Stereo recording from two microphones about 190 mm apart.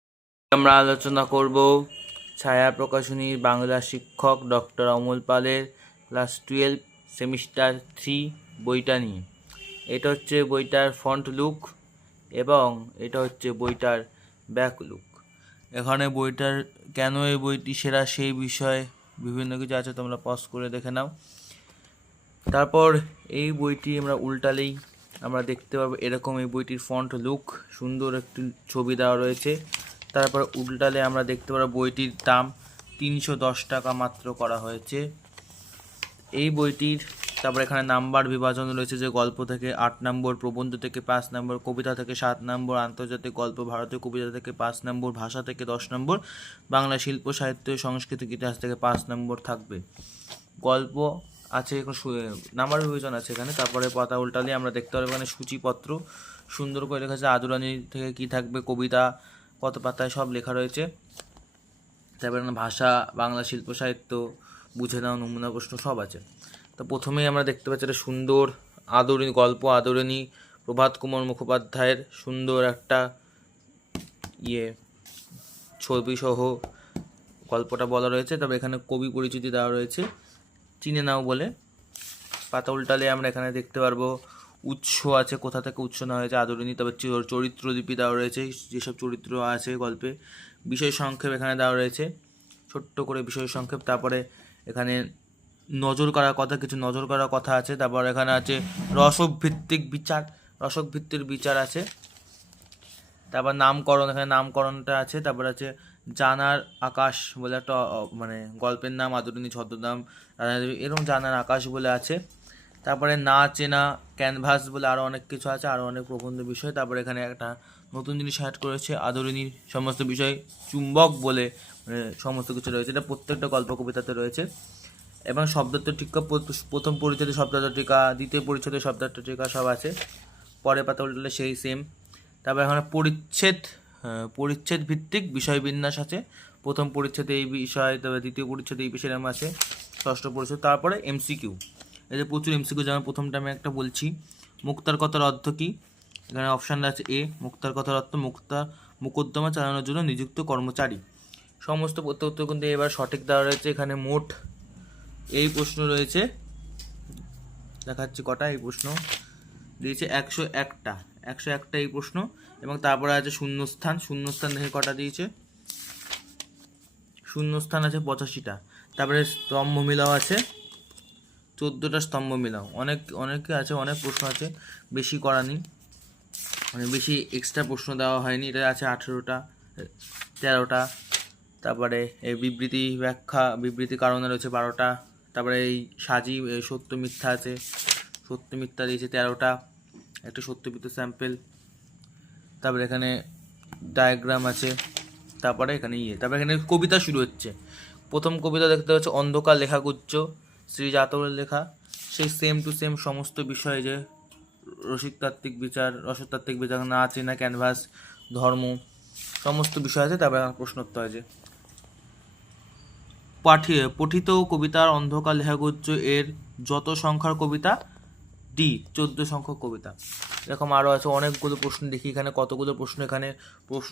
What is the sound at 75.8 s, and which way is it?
Speech, centre (ahead or behind).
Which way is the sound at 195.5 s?
5° left (ahead or behind).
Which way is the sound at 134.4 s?
Centre (ahead or behind).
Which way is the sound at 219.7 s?
Centre (ahead or behind).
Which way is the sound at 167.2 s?
10° right (ahead or behind).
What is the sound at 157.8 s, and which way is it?
Speech, 20° right (ahead or behind).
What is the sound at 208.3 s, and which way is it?
Speech, 25° right (ahead or behind).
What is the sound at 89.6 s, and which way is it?
A man's voice, 5° right (ahead or behind).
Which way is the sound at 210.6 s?
10° left (ahead or behind).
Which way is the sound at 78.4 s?
20° right (ahead or behind).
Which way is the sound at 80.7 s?
10° right (ahead or behind).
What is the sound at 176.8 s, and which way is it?
Speech, 10° right (ahead or behind).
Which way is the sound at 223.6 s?
Centre (ahead or behind).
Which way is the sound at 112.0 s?
10° right (ahead or behind).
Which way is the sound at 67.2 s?
5° right (ahead or behind).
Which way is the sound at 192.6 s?
15° right (ahead or behind).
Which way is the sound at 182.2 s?
Centre (ahead or behind).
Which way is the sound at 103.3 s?
5° right (ahead or behind).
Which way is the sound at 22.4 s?
5° right (ahead or behind).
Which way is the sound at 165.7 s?
20° left (ahead or behind).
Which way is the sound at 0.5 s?
5° right (ahead or behind).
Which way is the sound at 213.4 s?
Centre (ahead or behind).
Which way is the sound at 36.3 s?
Centre (ahead or behind).